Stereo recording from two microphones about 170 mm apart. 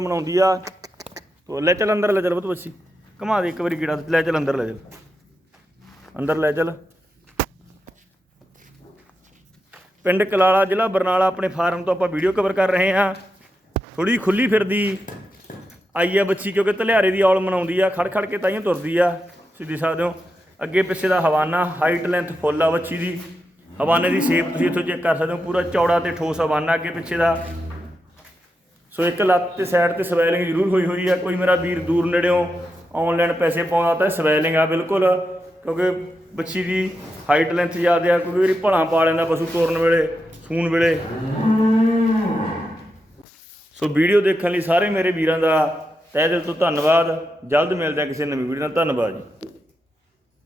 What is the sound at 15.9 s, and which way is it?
A man's voice, 10° right (ahead or behind).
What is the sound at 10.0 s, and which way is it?
A man's voice, 10° right (ahead or behind).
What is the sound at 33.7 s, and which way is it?
A man's voice, 10° right (ahead or behind).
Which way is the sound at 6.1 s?
10° right (ahead or behind).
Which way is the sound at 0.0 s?
20° right (ahead or behind).